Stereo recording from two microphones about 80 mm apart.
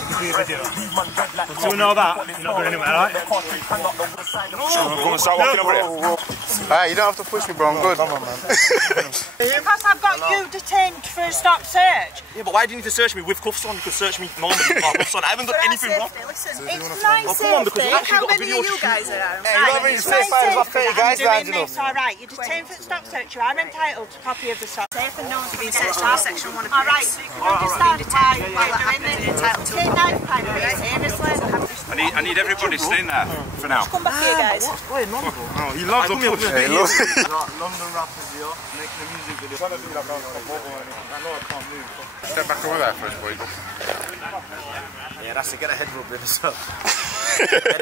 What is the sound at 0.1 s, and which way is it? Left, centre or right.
Music, left.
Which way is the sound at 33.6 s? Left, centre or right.
Centre.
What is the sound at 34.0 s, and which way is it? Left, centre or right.
Speech, right.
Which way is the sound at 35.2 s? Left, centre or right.
Centre.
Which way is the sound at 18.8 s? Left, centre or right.
Left.